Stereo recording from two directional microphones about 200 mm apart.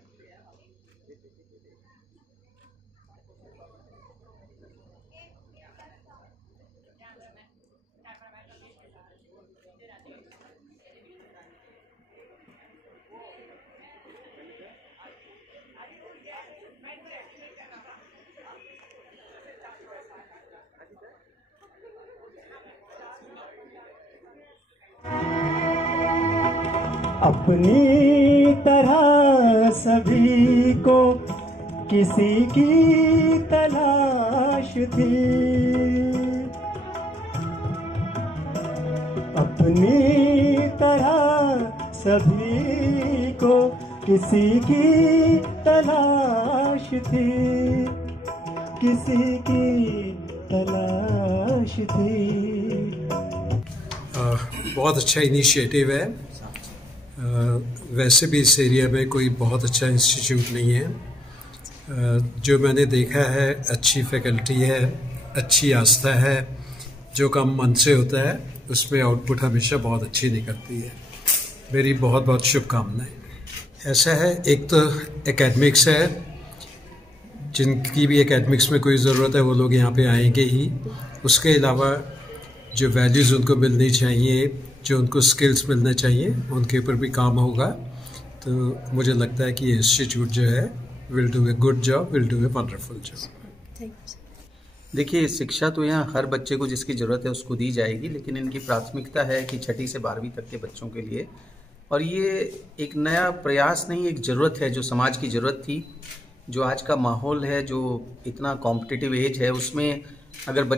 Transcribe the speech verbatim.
अपनी तरह सभी को किसी की तलाश थी, अपनी तरह सभी को किसी की तलाश थी, किसी की तलाश थी। आ, बहुत अच्छा इनिशिएटिव है। आ, वैसे भी इस एरिया में कोई बहुत अच्छा इंस्टीट्यूट नहीं है। आ, जो मैंने देखा है अच्छी फैकल्टी है, अच्छी आस्था है, जो काम मन से होता है उसमें आउटपुट हमेशा बहुत अच्छी निकलती है। मेरी बहुत बहुत शुभकामनाएं। ऐसा है, एक तो एकेडमिक्स है, जिनकी भी एकेडमिक्स में कोई ज़रूरत है वो लोग यहाँ पे आएंगे ही। उसके अलावा जो वैल्यूज़ उनको मिलनी चाहिए, जो उनको स्किल्स मिलने चाहिए, उनके ऊपर भी काम होगा। तो मुझे लगता है कि ये इंस्टीट्यूट जो है will do a good job, will do a wonderful job. देखिए, शिक्षा तो यहाँ हर बच्चे को जिसकी ज़रूरत है उसको दी जाएगी, लेकिन इनकी प्राथमिकता है कि छठी से बारहवीं तक के बच्चों के लिए। और ये एक नया प्रयास नहीं, एक ज़रूरत है जो समाज की ज़रूरत थी। जो आज का माहौल है, जो इतना कॉम्पिटिटिव एज है, उसमें अगर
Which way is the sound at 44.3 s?
30° left (ahead or behind).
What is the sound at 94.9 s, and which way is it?
Speech, centre (ahead or behind).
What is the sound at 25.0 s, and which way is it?
Music, 35° left (ahead or behind).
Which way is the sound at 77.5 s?
Centre (ahead or behind).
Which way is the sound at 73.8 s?
Centre (ahead or behind).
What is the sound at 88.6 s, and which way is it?
Speech, centre (ahead or behind).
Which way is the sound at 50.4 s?
20° left (ahead or behind).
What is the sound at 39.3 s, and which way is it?
Music, 30° left (ahead or behind).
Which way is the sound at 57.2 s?
Centre (ahead or behind).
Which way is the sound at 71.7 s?
Centre (ahead or behind).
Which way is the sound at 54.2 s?
Centre (ahead or behind).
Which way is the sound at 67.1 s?
Centre (ahead or behind).